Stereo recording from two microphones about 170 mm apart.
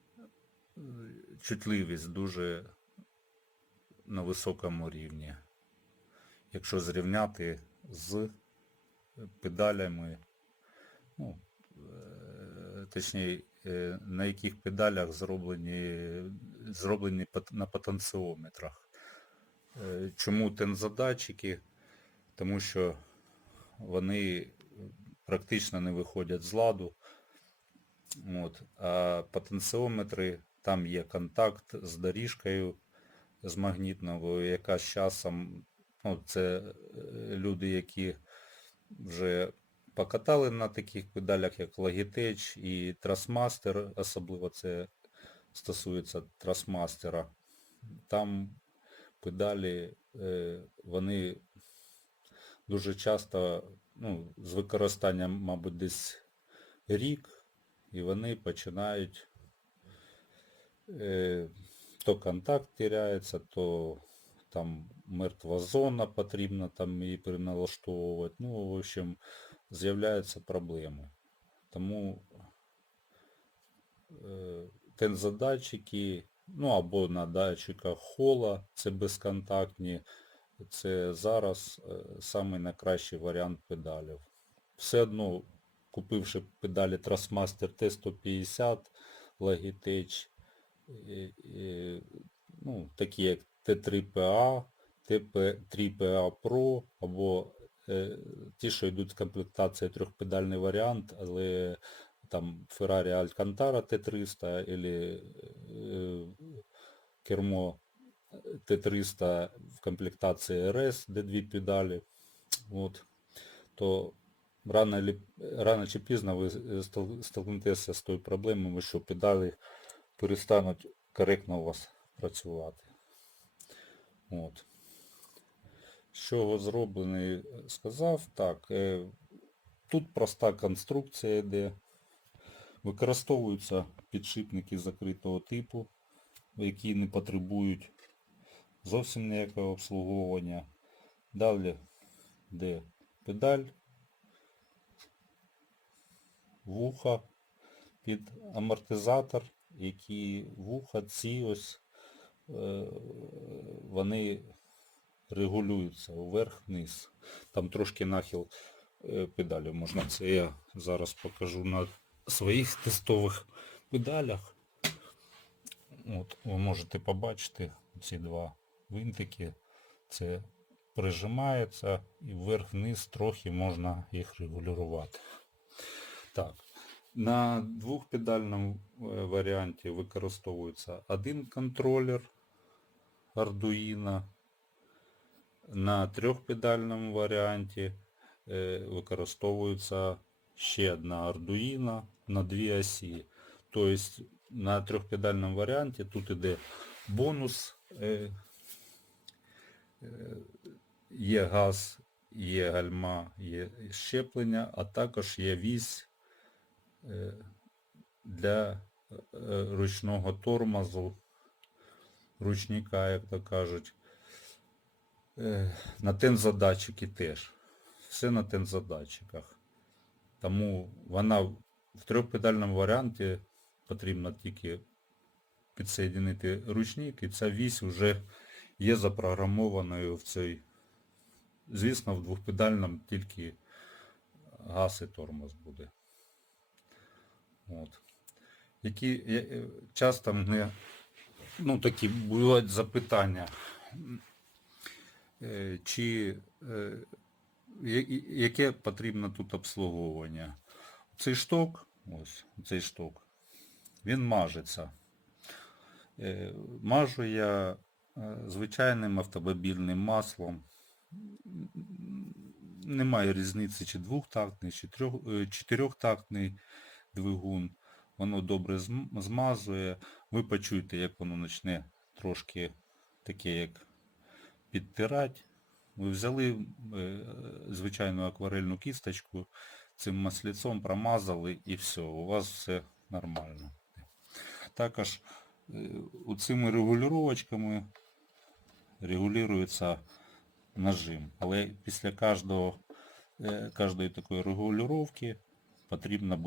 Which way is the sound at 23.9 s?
5° left (ahead or behind).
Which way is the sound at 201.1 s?
20° left (ahead or behind).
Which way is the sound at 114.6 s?
30° left (ahead or behind).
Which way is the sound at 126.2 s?
30° left (ahead or behind).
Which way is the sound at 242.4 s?
Centre (ahead or behind).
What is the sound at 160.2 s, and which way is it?
Speech, 60° left (ahead or behind).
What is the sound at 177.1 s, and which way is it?
Speech, 20° left (ahead or behind).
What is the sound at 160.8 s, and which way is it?
Speech, 40° left (ahead or behind).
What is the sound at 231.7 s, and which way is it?
A man's voice, 15° left (ahead or behind).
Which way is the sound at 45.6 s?
20° left (ahead or behind).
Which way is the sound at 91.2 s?
30° left (ahead or behind).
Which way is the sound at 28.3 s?
15° left (ahead or behind).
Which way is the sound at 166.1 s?
35° left (ahead or behind).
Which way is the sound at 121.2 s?
25° left (ahead or behind).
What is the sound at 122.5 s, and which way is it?
Speech, centre (ahead or behind).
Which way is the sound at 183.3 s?
25° left (ahead or behind).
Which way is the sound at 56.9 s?
25° left (ahead or behind).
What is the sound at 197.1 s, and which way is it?
Speech, 10° left (ahead or behind).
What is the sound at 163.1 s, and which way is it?
Speech, 45° left (ahead or behind).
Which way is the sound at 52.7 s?
25° left (ahead or behind).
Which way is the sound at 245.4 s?
10° left (ahead or behind).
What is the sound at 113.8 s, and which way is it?
Speech, 30° left (ahead or behind).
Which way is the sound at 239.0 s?
15° left (ahead or behind).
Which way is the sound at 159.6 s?
40° left (ahead or behind).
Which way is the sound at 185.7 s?
25° left (ahead or behind).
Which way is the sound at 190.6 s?
30° left (ahead or behind).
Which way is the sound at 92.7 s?
30° left (ahead or behind).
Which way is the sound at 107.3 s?
30° left (ahead or behind).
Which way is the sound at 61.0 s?
25° left (ahead or behind).